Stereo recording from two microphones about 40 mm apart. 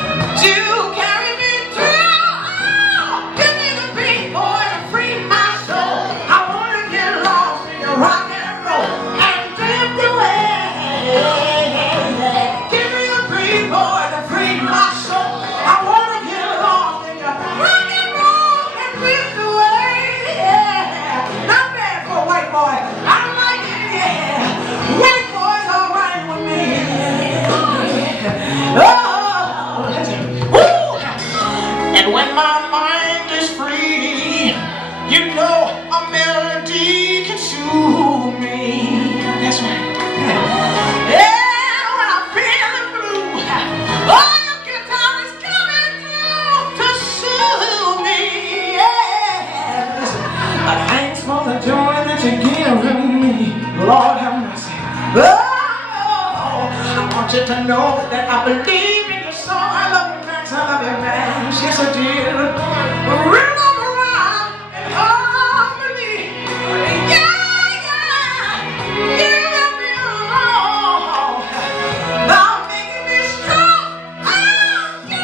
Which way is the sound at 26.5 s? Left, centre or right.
Right.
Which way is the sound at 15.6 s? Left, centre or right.
Right.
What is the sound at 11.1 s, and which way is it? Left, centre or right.
Music, right.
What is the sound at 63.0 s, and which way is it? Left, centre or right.
Music, right.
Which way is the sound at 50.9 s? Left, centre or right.
Right.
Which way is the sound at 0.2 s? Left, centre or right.
Right.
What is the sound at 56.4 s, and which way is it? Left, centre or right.
Music, right.